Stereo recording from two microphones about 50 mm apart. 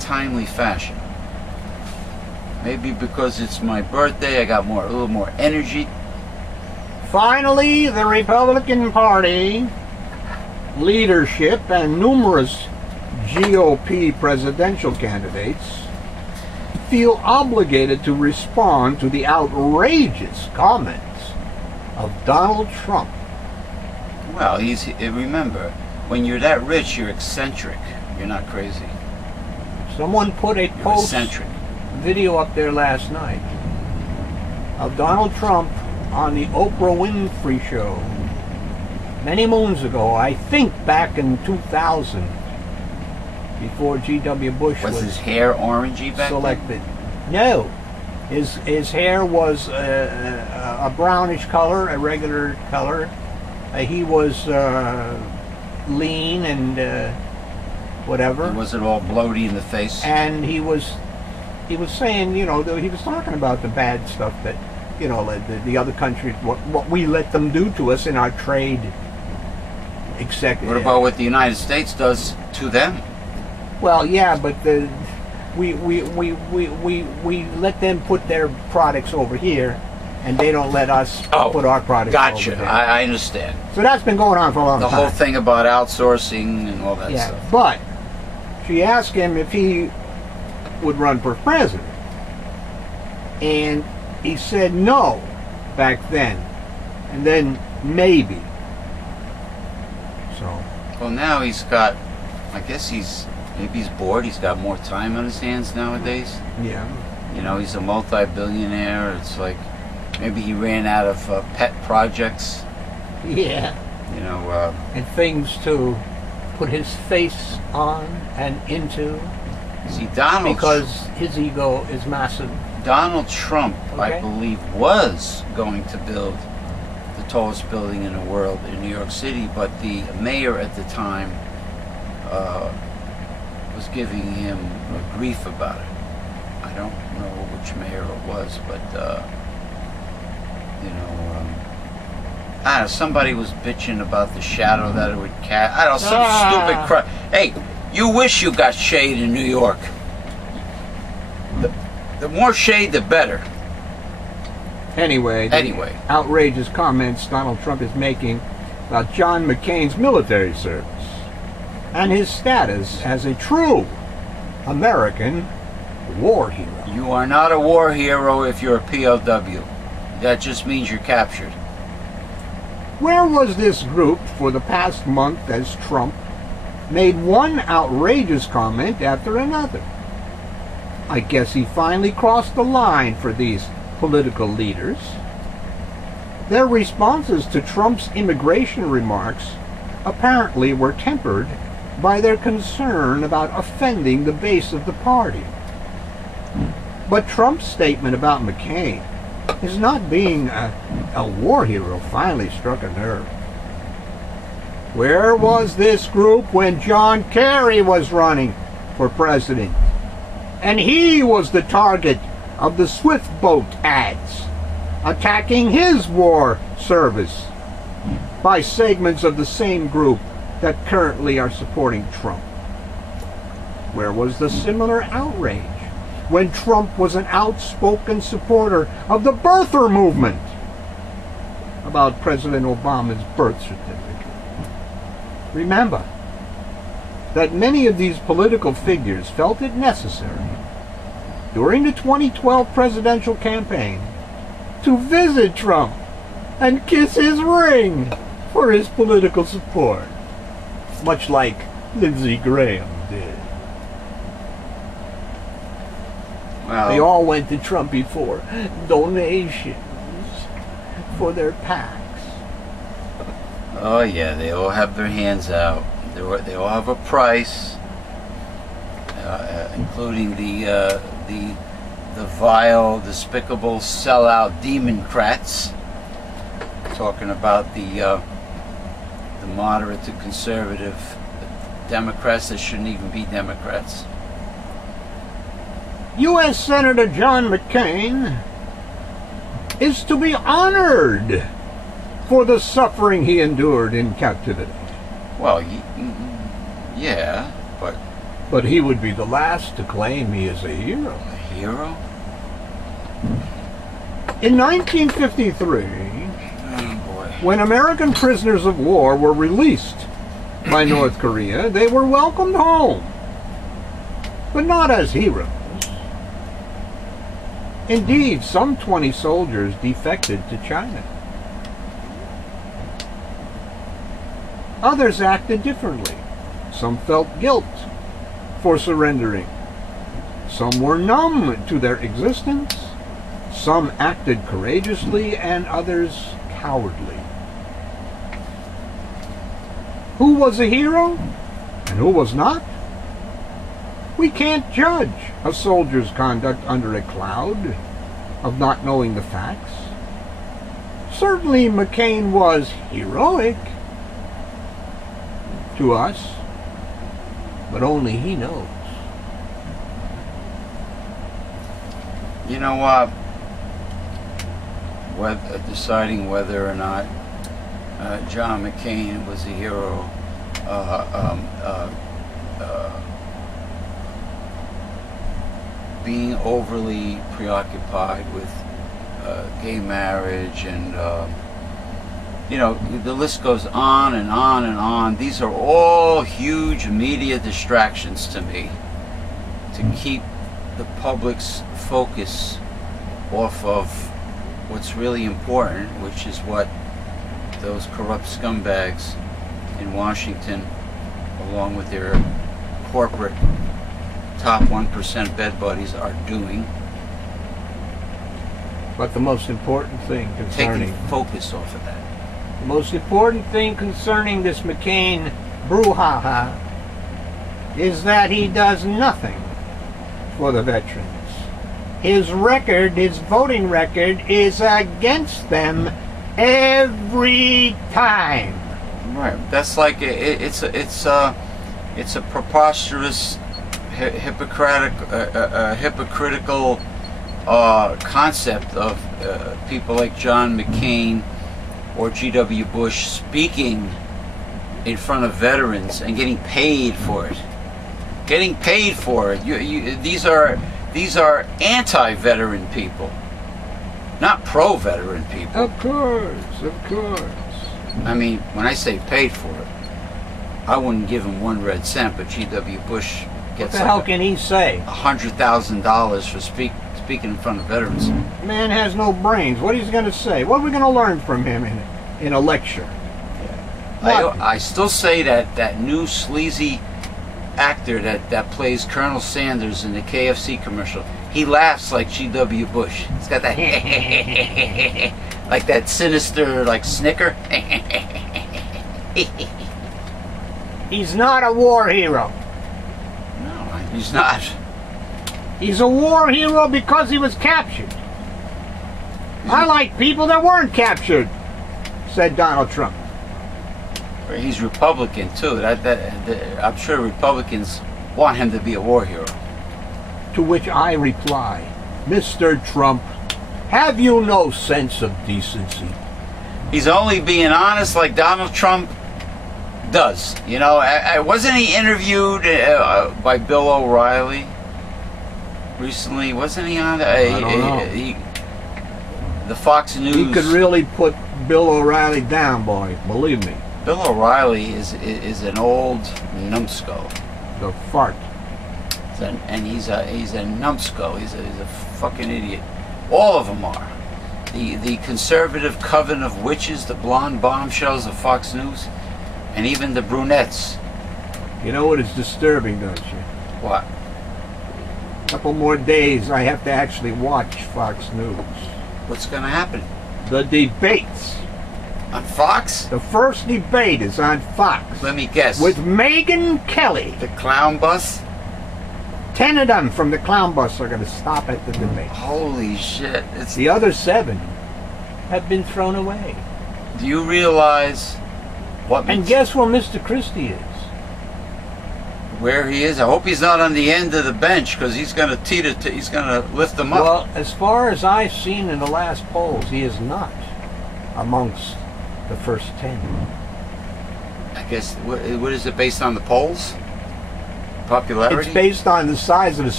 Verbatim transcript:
timely fashion. Maybe because it's my birthday, I got more, a little more energy. Finally, the Republican Party leadership and numerous G O P presidential candidates feel obligated to respond to the outrageous comments of Donald Trump. Well, he's, remember, when you're that rich, you're eccentric. You're not crazy. Someone put a you're post eccentric. video up there last night of Donald Trump on the Oprah Winfrey Show many moons ago, I think back in two thousand, before G W Bush was, was his hair orangey back selected. Then? No, his his hair was uh, a brownish color, a regular color. Uh, he was uh, lean and uh, whatever. He wasn't all bloaty in the face. And he was he was saying, you know, he was talking about the bad stuff that, you know, the, the other countries, what what we let them do to us in our trade. Except, what about what the United States does to them? Well, yeah, but the, we, we, we, we, we, we let them put their products over here, and they don't let us oh, put our products gotcha. over there. I, I understand. So that's been going on for a long the time. The whole thing about outsourcing and all that yeah, stuff. But she asked him if he would run for president, and he said no back then, and then maybe. So. Well, now he's got, I guess he's, maybe he's bored. He's got more time on his hands nowadays. Yeah. You know, he's a multi-billionaire. It's like maybe he ran out of uh, pet projects. Yeah. You know. Uh, and things to put his face on and into. See, Donald. Because his ego is massive. Donald Trump, okay. I believe, was going to build the tallest building in the world in New York City, but the mayor at the time uh, was giving him grief about it. I don't know which mayor it was, but uh, you know, um, I don't know, somebody was bitching about the shadow that it would cast. I don't know, some ah. stupid crap. Hey, you wish you got shade in New York. The, the more shade, the better. Anyway, anyway, outrageous comments Donald Trump is making about John McCain's military service and his status as a true American War hero. You are not a war hero if you're a P O W. That just means you're captured. Where was this group for the past month as Trump made one outrageous comment after another? I guess he finally crossed the line for these political leaders. Their responses to Trump's immigration remarks apparently were tempered by their concern about offending the base of the party. But Trump's statement about McCain, his not being a, a war hero, finally struck a nerve. Where was this group when John Kerry was running for president? And he was the target of the Swift Boat ads, attacking his war service by segments of the same group that currently are supporting Trump. Where was the similar outrage when Trump was an outspoken supporter of the birther movement about President Obama's birth certificate? Remember that many of these political figures felt it necessary during the twenty twelve presidential campaign to visit Trump and kiss his ring for his political support, much like Lindsey Graham did. Wow. They all went to Trump before donations for their PACs. Oh yeah, they all have their hands out. They, were, they all have a price, uh, including the uh, the the vile, despicable, sellout Democrats. Talking about the uh, the moderate to conservative Democrats that shouldn't even be Democrats. U S Senator John McCain is to be honored for the suffering he endured in captivity. Well, yeah, but... But he would be the last to claim he is a hero. A hero? In nineteen fifty-three, oh boy, when American prisoners of war were released by North Korea, they were welcomed home, but not as heroes. Indeed, some twenty soldiers defected to China. Others acted differently. Some felt guilt for surrendering. Some were numb to their existence. Some acted courageously and others cowardly. Who was a hero and who was not? We can't judge a soldier's conduct under a cloud of not knowing the facts. Certainly McCain was heroic to us, but only he knows. You know, uh, whether, deciding whether or not uh, John McCain was a hero, uh, um, uh, uh, being overly preoccupied with uh, gay marriage and, uh, you know, the list goes on and on and on. These are all huge media distractions to me to keep the public's focus off of what's really important, which is what those corrupt scumbags in Washington, along with their corporate top one percent bed buddies, are doing. But the most important thing concerning... Taking focus off of that. The most important thing concerning this McCain brouhaha is that he does nothing for the veterans. His record, his voting record, is against them every time. Right. That's like it, it's a, it's a, it's a preposterous, hi hypocritic, uh, uh, hypocritical uh, concept of uh, people like John McCain or G W Bush speaking in front of veterans and getting paid for it. Getting paid for it. You, you, these are these are anti-veteran people, not pro-veteran people. Of course, of course. I mean, when I say paid for it, I wouldn't give him one red cent, but G W Bush gets. What the like hell can he say? A hundred thousand dollars for speak speaking in front of veterans. Man has no brains. What he's going to say? What are we going to learn from him in in a lecture? Yeah. I, I still say that that new sleazy actor that that plays Colonel Sanders in the K F C commercial, he laughs like G W Bush. He's got that like that sinister like snicker. He's not a war hero. No, he's not. He's a war hero because he was captured. I like people that weren't captured, said Donald Trump. He's Republican too. That, that, that, I'm sure Republicans want him to be a war hero. To which I reply, Mister Trump, have you no sense of decency? He's only being honest like Donald Trump does. You know, I, I, wasn't he interviewed uh, by Bill O'Reilly recently? Wasn't he on? Uh, I don't know. He, the Fox News. He could really put Bill O'Reilly down, boy. Believe me. Bill O'Reilly is is an old numbskull. The fart. An, and he's a he's a numbskull. He's a he's a fucking idiot. All of them are. The the conservative coven of witches, the blonde bombshells of Fox News, and even the brunettes. You know what is disturbing, don't you? What? A couple more days, I have to actually watch Fox News. What's going to happen? The debates. On Fox? The first debate is on Fox. Let me guess. With Megyn Kelly. The clown bus? Ten of them from the clown bus are going to stop at the debate. Holy shit. It's the other seven have been thrown away. Do you realize what... And guess where Mister Christie is? Where he is? I hope he's not on the end of the bench, because he's going to teeter, t he's going to lift them up. Well, as far as I've seen in the last polls, he is not amongst the first ten. I guess, what, what is it based on the polls? Popularity? It's based on the size of the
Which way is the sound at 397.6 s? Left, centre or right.
Centre.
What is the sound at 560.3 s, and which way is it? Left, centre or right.
Speech, left.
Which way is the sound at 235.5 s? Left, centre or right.
Left.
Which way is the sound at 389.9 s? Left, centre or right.
Centre.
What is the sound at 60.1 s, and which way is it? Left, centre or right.
Speech, left.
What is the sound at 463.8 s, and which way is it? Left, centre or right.
A man's voice, left.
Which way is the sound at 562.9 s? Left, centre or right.
Left.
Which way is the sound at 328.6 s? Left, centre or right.
Left.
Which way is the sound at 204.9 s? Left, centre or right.
Left.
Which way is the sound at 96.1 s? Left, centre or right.
Left.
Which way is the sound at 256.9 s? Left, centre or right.
Left.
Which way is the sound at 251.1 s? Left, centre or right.
Left.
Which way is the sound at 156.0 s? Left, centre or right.
Left.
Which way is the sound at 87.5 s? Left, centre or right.
Left.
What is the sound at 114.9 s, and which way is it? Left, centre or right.
Speech, left.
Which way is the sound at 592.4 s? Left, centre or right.
Left.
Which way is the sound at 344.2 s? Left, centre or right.
Left.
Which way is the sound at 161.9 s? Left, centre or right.
Left.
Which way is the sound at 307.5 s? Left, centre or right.
Left.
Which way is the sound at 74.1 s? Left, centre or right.
Left.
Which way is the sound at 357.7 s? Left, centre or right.
Left.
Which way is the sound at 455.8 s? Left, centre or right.
Left.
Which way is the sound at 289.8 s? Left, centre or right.
Left.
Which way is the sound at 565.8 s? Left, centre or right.
Left.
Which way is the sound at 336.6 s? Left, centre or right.
Left.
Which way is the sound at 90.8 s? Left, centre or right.
Left.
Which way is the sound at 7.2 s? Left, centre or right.
Left.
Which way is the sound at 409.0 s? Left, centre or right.
Left.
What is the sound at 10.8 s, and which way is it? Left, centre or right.
Speech, left.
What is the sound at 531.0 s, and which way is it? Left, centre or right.
Speech, left.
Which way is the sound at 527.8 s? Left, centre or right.
Centre.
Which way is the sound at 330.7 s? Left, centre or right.
Left.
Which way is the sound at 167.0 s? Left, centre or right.
Centre.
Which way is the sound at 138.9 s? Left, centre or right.
Centre.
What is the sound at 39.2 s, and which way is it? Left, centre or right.
Speech, left.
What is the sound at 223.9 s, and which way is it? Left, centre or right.
Speech, left.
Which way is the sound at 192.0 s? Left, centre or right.
Left.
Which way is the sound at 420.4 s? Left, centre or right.
Left.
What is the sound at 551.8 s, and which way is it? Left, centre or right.
Speech, left.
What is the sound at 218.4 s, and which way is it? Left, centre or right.
Speech, left.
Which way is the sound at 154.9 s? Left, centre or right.
Left.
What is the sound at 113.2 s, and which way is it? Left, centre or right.
Speech, left.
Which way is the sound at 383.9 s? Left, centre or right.
Centre.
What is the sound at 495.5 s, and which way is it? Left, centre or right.
Speech, left.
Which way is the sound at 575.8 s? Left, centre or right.
Left.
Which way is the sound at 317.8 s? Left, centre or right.
Left.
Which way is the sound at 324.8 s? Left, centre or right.
Left.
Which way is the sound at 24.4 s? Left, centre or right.
Centre.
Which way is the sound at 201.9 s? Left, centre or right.
Left.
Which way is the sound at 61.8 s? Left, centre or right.
Left.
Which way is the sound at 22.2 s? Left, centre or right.
Left.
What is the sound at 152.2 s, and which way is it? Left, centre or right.
Speech, centre.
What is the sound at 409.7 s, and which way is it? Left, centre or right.
Speech, left.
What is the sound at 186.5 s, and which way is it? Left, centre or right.
Speech, left.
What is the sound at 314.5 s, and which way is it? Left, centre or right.
Speech, left.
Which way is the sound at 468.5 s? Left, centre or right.
Left.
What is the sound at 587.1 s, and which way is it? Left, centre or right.
Speech, left.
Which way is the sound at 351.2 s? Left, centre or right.
Left.